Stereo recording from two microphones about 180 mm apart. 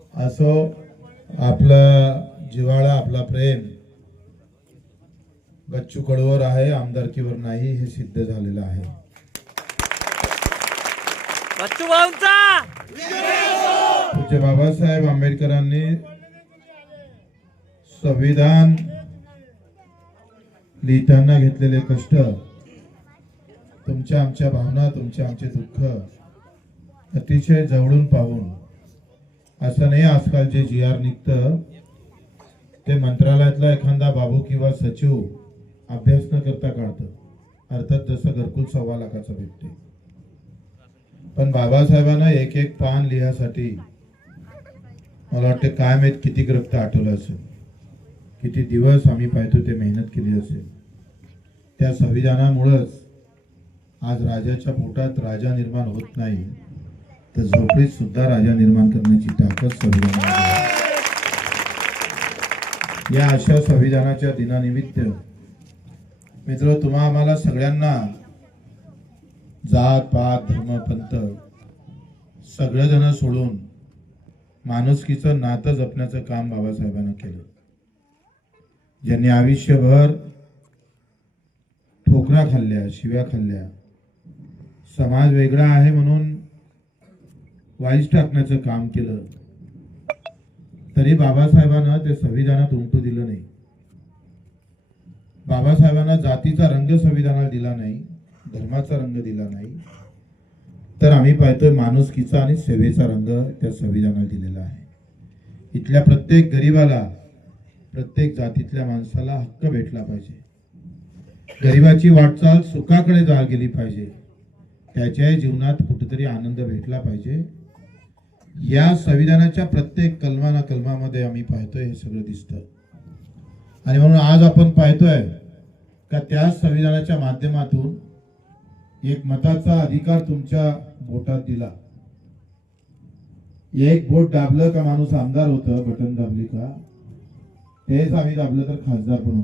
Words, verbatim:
असो आपला जिव्हाळा आपला प्रेम बच्चू कडूवर आहे, आमदारकीवर नाही हे सिद्ध झालेलं आहे। बच्चू भाऊंचा पूज्य बाबासाहेब आंबेडकरांनी संविधान लिहिताना घेतलेले कष्ट, तुमच्या आमच्या भावना, तुमच्या आमचे दुःख अतिशय जवळून पाहून, असं नाही आजकाल जे जी आर निघतं ते मंत्रालयातला एखादा बाबू किंवा सचिव अभ्यास न करता काढतं, अर्थात जसं घरकुल सव्वा लाखाचं भेटते, पण बाबासाहेबांना एक एक पान लिहासाठी मला वाटते काय माहित किती रक्त आठवलं असेल, किती दिवस आम्ही पाहतो ते मेहनत केली असेल। त्या संविधानामुळेच आज राजाच्या पोटात राजा निर्माण होत नाही तर झोपडीत सुद्धा राजा निर्माण करण्याची ताकद संविधानाची। या अशा संविधानाच्या दिनानिमित्त मित्र, तुम्हा आम्हाला सगळ्यांना जात पात धर्म पंथ सगळेजण सोडून माणुसकीचं नातं जपण्याचं काम बाबासाहेबांनी केलं, ज्यांनी आयुष्यभर ठोकरा खाल्ल्या, शिव्या खाल्ल्या, समाज वेगळा आहे म्हणून वाईज टाकण्याचं काम केलं, तरी बाबासाहेबांना ते संविधानात उमटू दिलं नाही। बाबासाहेबांना जातीचा रंग संविधानाला दिला नाही, धर्माचा रंग दिला नाही, तर आम्ही पाहतोय माणुसकीचा आणि सेवेचा रंग त्या संविधानाला दिलेला आहे। इथल्या प्रत्येक गरीबाला, प्रत्येक जातीतल्या माणसाला हक्क भेटला पाहिजे, गरीबाची वाटचाल सुखाकडे जा गेली पाहिजे, त्याच्या जीवनात कुठेतरी आनंद भेटला पाहिजे। या संविधानाच्या प्रत्येक कलमाना कलमामध्ये आम्ही पाहतोय हे सगळं दिसतं, आणि म्हणून आज आपण पाहतोय का त्या संविधानाच्या माध्यमातून एक मताचा अधिकार तुमच्या बोटात दिला। एक बोट दाबलं का माणूस आमदार होतं, बटन दाबली का तेच आम्ही दाबलं तर खासदार पण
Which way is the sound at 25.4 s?
80° left.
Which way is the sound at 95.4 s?
90° left.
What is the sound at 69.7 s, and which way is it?
Music, 90° left.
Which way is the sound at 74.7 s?
90° left.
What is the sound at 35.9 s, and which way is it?
Speech, 85° left.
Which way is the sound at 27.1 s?
75° left (ahead or behind).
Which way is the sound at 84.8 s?
90° left.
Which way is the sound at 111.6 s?
90° left.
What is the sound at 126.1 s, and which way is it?
Speech, 10° left (ahead or behind).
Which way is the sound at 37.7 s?
90° left.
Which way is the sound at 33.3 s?
90° left.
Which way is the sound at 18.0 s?
80° left.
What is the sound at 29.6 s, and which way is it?
Speech, 85° left.